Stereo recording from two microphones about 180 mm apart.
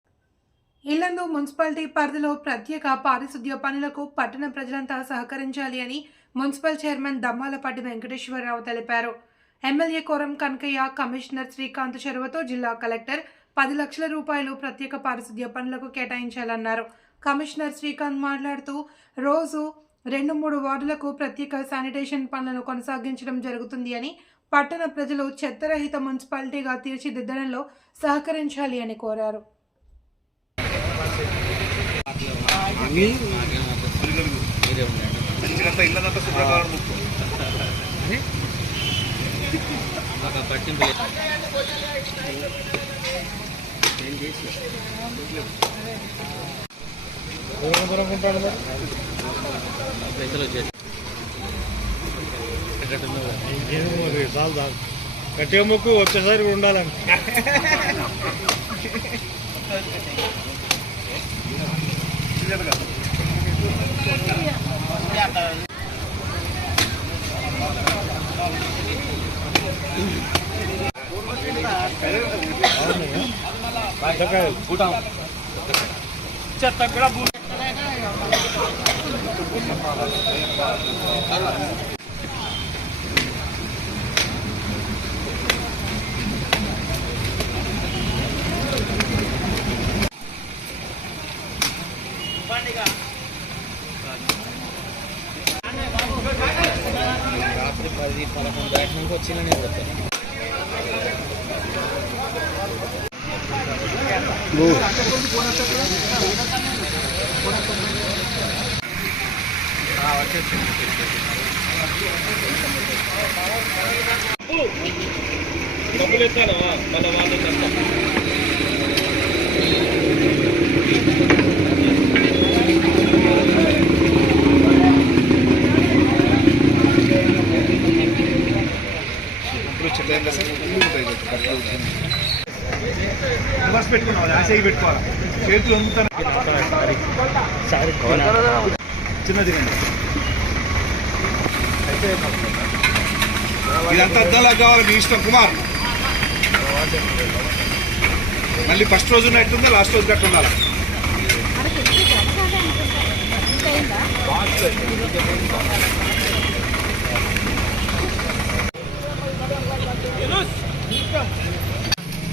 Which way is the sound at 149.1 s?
75° left (ahead or behind).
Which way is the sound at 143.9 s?
75° left (ahead or behind).